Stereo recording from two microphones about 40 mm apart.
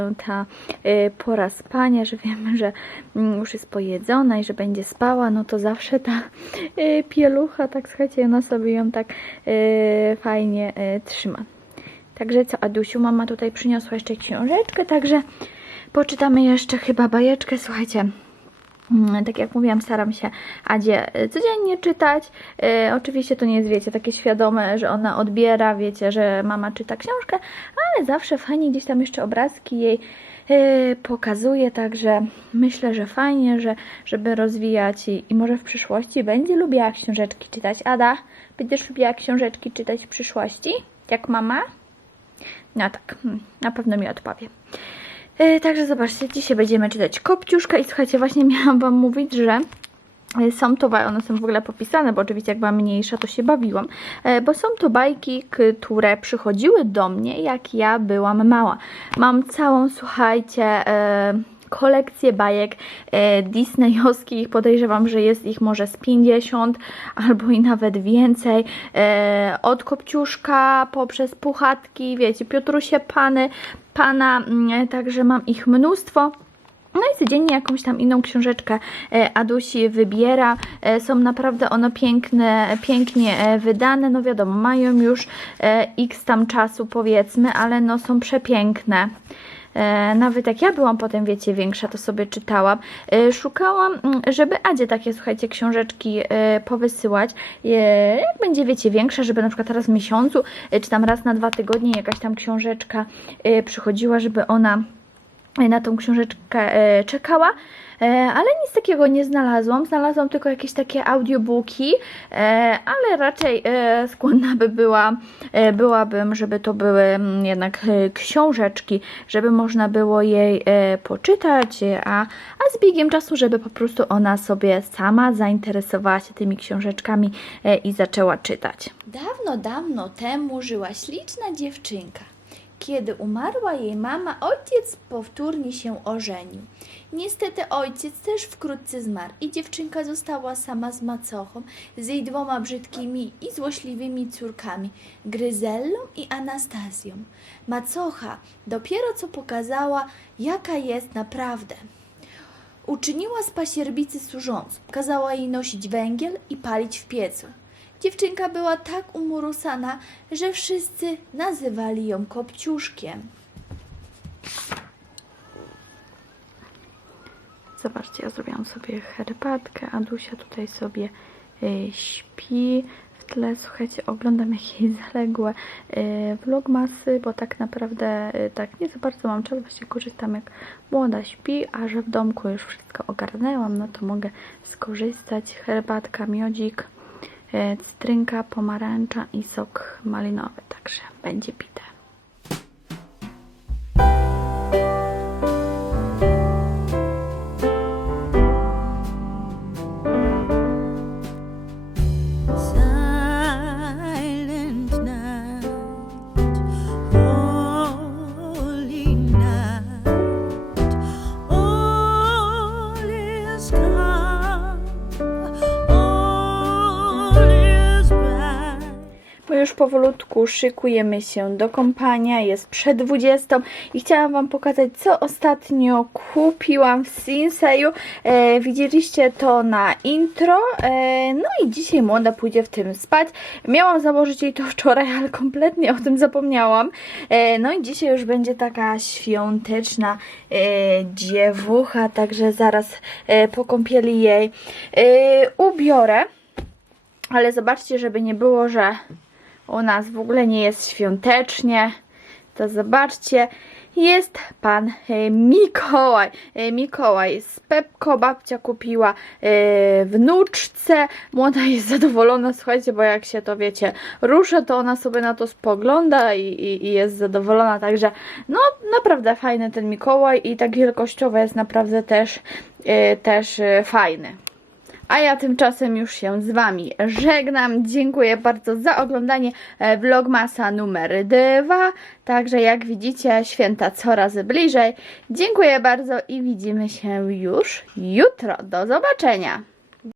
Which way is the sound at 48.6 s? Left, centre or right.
Right.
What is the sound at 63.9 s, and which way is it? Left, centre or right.
A woman's voice, left.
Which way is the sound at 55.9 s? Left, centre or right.
Centre.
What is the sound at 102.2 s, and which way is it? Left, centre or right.
Speech, right.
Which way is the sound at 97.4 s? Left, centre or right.
Right.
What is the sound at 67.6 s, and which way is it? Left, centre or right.
A woman's voice, right.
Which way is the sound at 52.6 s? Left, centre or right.
Right.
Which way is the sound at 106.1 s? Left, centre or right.
Centre.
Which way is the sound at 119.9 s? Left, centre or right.
Centre.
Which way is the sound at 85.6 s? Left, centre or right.
Right.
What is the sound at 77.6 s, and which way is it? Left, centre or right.
Speech, right.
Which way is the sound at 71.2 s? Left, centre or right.
Centre.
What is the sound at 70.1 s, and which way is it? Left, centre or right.
Speech, left.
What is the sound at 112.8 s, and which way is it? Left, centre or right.
Speech, centre.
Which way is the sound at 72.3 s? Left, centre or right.
Left.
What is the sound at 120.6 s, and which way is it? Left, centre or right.
Speech, centre.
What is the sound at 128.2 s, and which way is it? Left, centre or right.
A woman's voice, centre.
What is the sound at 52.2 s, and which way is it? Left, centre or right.
Speech, right.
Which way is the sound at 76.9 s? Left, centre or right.
Right.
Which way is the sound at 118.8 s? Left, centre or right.
Centre.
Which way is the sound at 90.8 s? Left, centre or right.
Right.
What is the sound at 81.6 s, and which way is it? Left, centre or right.
Speech, centre.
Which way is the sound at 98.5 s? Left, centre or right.
Right.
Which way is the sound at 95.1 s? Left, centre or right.
Right.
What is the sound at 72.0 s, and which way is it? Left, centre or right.
A woman's voice, centre.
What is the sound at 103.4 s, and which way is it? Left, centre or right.
Speech, right.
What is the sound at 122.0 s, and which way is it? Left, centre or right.
Speech, centre.